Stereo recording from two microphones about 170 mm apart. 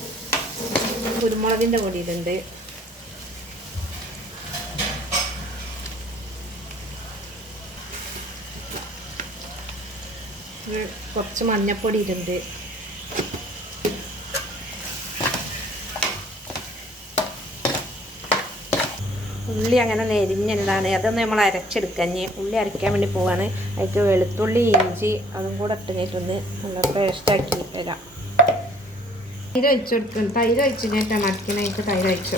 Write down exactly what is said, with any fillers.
കുരുമുളകിൻ്റെ പൊടി ഇടുന്നുണ്ട്. കുറച്ച് മഞ്ഞപ്പൊടി ഇടുന്നുണ്ട്. ഉള്ളി അങ്ങനെ നെരിഞ്ഞതാണ്, അതൊന്ന് നമ്മൾ അരച്ചെടുക്കഞ്ഞ് ഉള്ളി അരയ്ക്കാൻ വേണ്ടി പോവാണ്. അതിലേക്ക് വെളുത്തുള്ളി ഇഞ്ചി അതും കൂടെ ഇട്ടിട്ടൊന്ന് നല്ല പേസ്റ്റാക്കി വരാം. തൈര് ഒഴിച്ചു കൊടുക്കും. തൈര് ഒഴിച്ചിട്ടാണ് മടക്കണേക്ക് തൈര് ഒഴിച്ചു.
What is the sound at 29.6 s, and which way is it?
Speech, 60° left (ahead or behind).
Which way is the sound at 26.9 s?
30° right (ahead or behind).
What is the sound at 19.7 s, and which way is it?
Speech, centre (ahead or behind).